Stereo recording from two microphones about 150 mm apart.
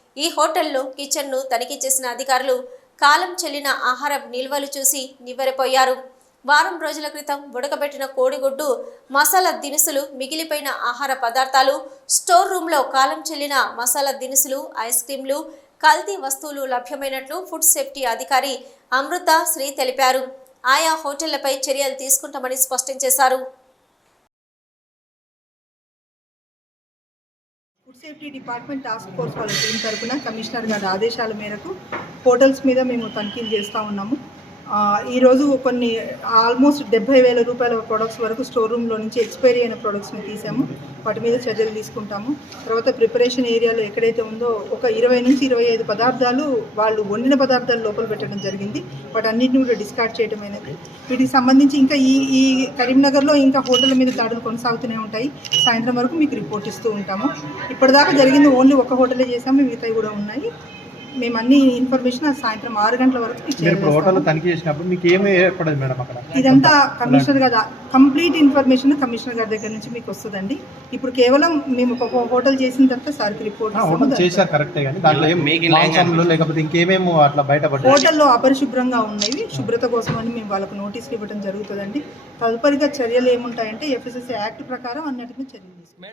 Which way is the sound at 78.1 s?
45° left (ahead or behind).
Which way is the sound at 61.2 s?
45° left (ahead or behind).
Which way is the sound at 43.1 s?
45° left (ahead or behind).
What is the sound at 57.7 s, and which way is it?
Speech, 45° left (ahead or behind).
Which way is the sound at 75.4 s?
20° left (ahead or behind).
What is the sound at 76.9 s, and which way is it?
A man's voice, 30° left (ahead or behind).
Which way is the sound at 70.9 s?
45° left (ahead or behind).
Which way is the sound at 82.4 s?
45° left (ahead or behind).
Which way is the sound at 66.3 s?
45° left (ahead or behind).